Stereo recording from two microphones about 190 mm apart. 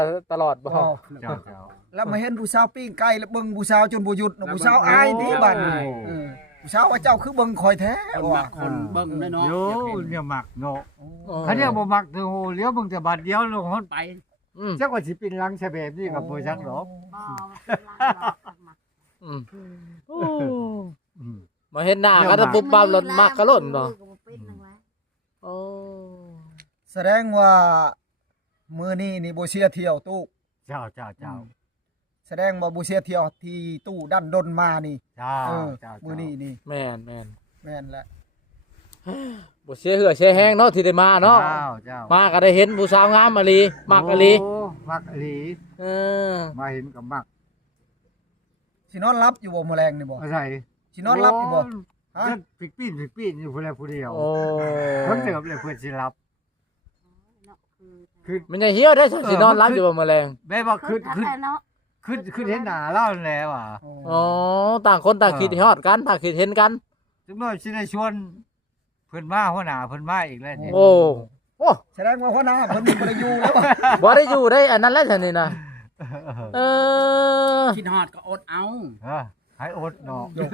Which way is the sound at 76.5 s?
25° left (ahead or behind).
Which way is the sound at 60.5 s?
5° left (ahead or behind).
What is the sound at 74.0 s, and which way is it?
Speech, 20° left (ahead or behind).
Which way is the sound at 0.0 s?
15° left (ahead or behind).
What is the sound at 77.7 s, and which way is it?
Speech, 65° right (ahead or behind).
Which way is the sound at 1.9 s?
60° right (ahead or behind).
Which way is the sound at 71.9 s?
60° right (ahead or behind).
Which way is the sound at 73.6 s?
5° left (ahead or behind).